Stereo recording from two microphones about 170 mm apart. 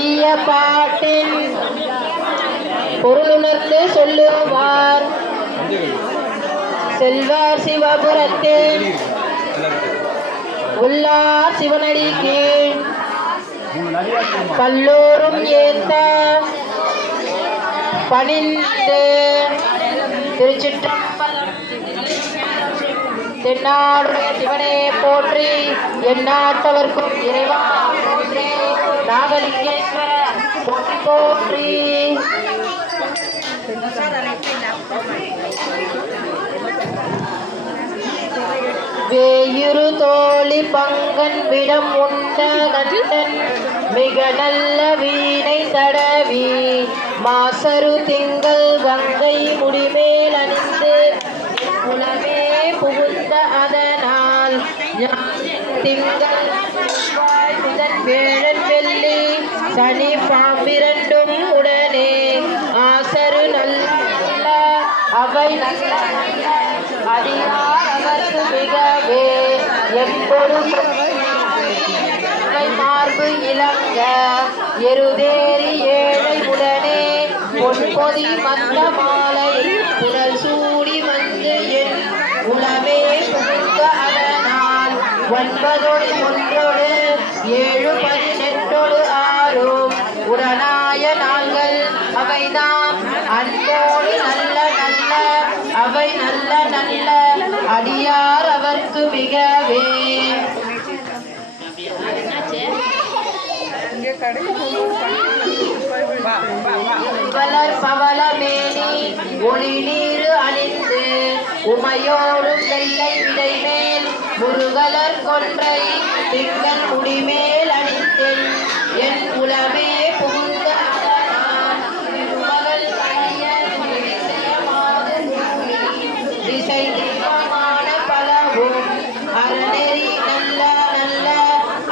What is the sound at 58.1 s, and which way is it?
Speech, 55° right (ahead or behind).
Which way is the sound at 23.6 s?
Centre (ahead or behind).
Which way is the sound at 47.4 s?
20° right (ahead or behind).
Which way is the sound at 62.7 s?
60° right (ahead or behind).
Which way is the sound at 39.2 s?
20° right (ahead or behind).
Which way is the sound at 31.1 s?
15° right (ahead or behind).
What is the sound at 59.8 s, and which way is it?
Speech, 55° right (ahead or behind).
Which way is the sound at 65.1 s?
10° right (ahead or behind).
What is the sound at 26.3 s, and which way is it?
Speech, centre (ahead or behind).